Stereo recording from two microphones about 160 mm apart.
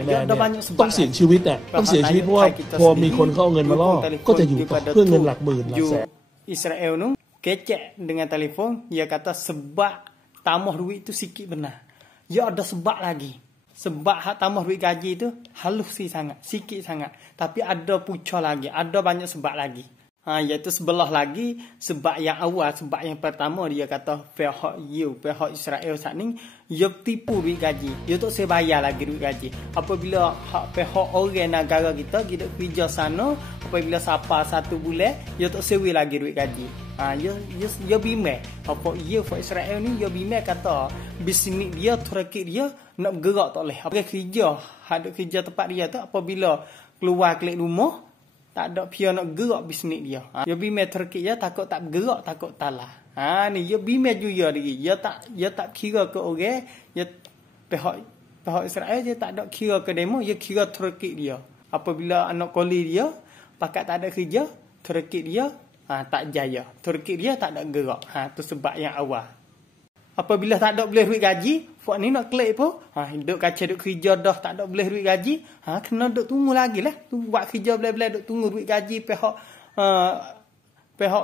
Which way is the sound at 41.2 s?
Centre (ahead or behind).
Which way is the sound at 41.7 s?
10° right (ahead or behind).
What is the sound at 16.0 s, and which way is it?
A woman's voice, 10° right (ahead or behind).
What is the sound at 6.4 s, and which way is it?
A woman's voice, 15° right (ahead or behind).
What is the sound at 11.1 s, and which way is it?
A woman's voice, 15° right (ahead or behind).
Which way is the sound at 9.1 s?
55° left (ahead or behind).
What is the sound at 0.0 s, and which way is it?
Speech, centre (ahead or behind).